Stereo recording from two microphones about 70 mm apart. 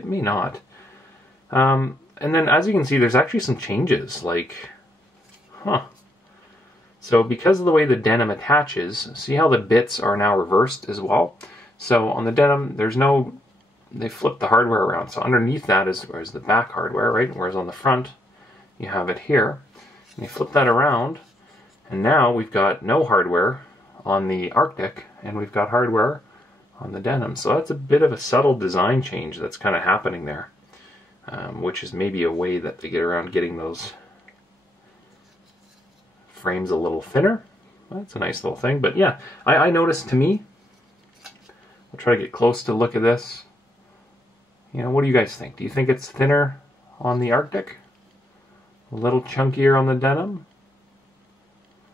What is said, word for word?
It may not. Um, and then as you can see, there's actually some changes, like, huh. So because of the way the denim attaches, see how the bits are now reversed as well? So on the denim, there's no, they flip the hardware around. So underneath that is, is the back hardware, right? Whereas on the front, you have it here. And they flip that around, and now we've got no hardware on the Arctic, and we've got hardware on the denim. So that's a bit of a subtle design change that's kind of happening there, um, which is maybe a way that they get around getting those frames a little thinner. That's a nice little thing. But yeah, I, I noticed, to me, I'll try to get close to look at this. You know, what do you guys think? Do you think it's thinner on the Arctic? A little chunkier on the denim?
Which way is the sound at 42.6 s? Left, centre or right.
Left.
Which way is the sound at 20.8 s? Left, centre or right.
Left.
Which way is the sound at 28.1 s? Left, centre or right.
Left.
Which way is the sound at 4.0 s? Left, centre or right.
Left.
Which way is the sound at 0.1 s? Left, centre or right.
Left.